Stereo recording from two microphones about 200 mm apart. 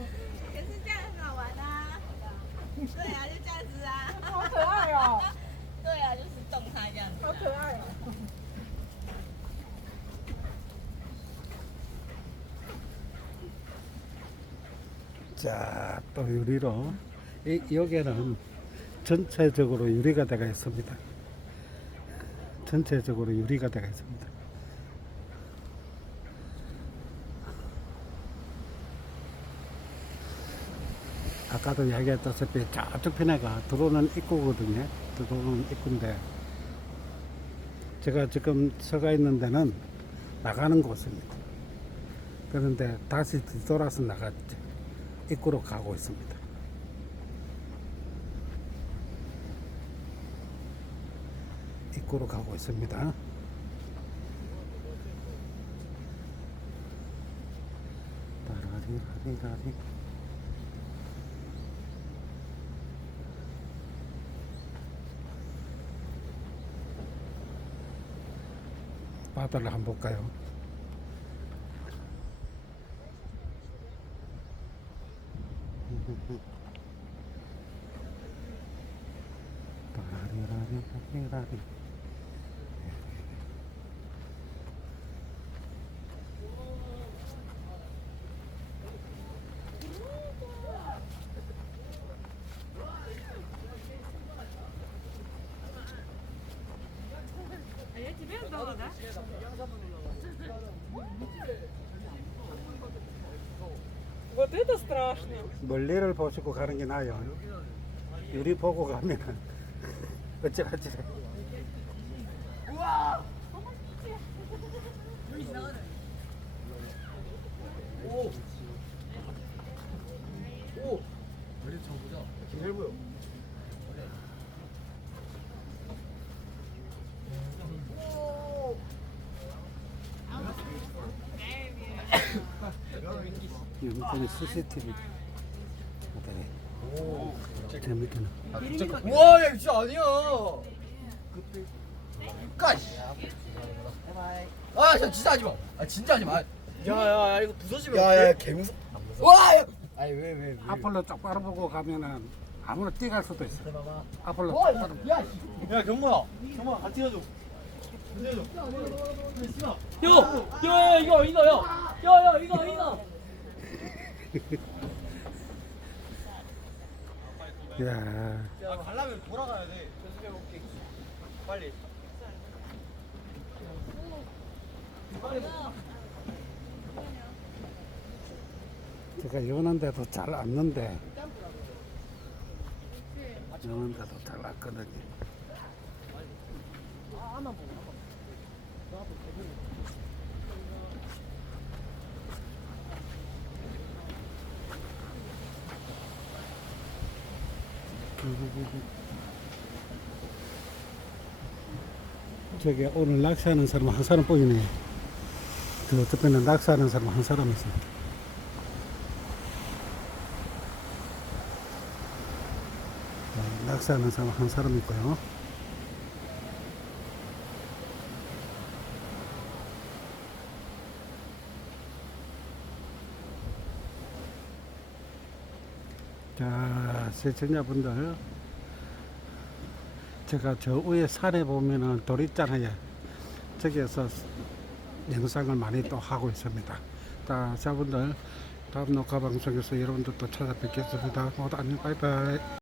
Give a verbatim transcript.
可是这样很好玩啊。对啊，就这样子啊。好可爱哦。对啊，就是动它这样子。好可爱哦。자, 또 유리로 이, 여기는 전체적으로 유리가 되어 있습니다. 전체적으로 유리가 되어 있습니다. 아까도 이야기했다시피 저쪽 편에가 들어오는 입구거든요. 들어오는 입구인데 제가 지금 서가 있는 데는 나가는 곳입니다. 그런데 다시 뒤돌아서 나갔죠. 입구로 가고 있습니다. 입구로 가고 있습니다. 따라리라리라리. 바다를 한번 볼까요? 따라리라리라리. Вот это страшно. 멀리를 보시고 가는 게 나아요. 유리 보고 가면 어찌하지. 우와! 오! 오! 머리 좀 보자. 길 보여. 여기는 씨씨티비. 오, 재밌구나. 우와, 야, 진짜 아니야. 까시. 아, 저 진짜 하지 마. 아, 진짜 하지 마. 야, 야, 야, 이거 부서지면. 야, 야, 개무서. 와, 야. 아니 왜, 왜, 왜. 앞으로 똑바로 보고 가면은 아무나 뛰갈 수도 있어. 앞으로 똑바로. 야, 야, 경모야, 경모야, 같이 가줘. 요, 요, 이거, 이거, 요, 요, 요, 이거, 이거. 야. 아, 가려면 돌아가야 돼. 조심해 볼게. 빨리. 빨리. 제가 여는데도 잘 왔는데. 여는데도 잘 왔거든요. 아, 하나 보고. 저기 오늘 낚시하는 사람 한 사람 보이네. 저 저편에 낚시하는 사람 한 사람 있어. 낚시하는 사람 한 사람 있고요. 자, 시청자분들, 제가 저 위에 산에 보면은 돌 있잖아요. 저기에서 영상을 많이 또 하고 있습니다. 자, 자분들 다음 녹화 방송에서 여러분들 또 찾아뵙겠습니다. 모두 안녕, 바이바이.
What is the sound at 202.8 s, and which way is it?
Speech, 35° left (ahead or behind).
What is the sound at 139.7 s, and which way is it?
Speech, centre (ahead or behind).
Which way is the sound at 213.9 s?
20° left (ahead or behind).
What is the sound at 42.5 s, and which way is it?
Speech, 10° left (ahead or behind).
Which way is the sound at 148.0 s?
35° right (ahead or behind).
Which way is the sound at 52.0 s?
15° left (ahead or behind).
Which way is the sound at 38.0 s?
5° left (ahead or behind).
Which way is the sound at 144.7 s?
20° right (ahead or behind).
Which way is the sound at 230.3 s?
5° left (ahead or behind).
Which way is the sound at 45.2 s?
10° left (ahead or behind).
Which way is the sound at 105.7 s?
10° left (ahead or behind).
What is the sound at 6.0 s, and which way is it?
Vehicle, 50° right (ahead or behind).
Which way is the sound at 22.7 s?
5° left (ahead or behind).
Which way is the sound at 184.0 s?
10° left (ahead or behind).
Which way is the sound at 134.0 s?
15° left (ahead or behind).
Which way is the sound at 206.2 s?
15° left (ahead or behind).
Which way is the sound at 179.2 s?
15° left (ahead or behind).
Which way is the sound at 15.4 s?
15° left (ahead or behind).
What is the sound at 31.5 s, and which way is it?
Speech, 10° left (ahead or behind).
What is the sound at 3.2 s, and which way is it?
Vehicle, 20° right (ahead or behind).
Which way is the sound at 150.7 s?
10° left (ahead or behind).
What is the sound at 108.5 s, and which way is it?
Speech, 10° left (ahead or behind).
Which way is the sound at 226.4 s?
10° left (ahead or behind).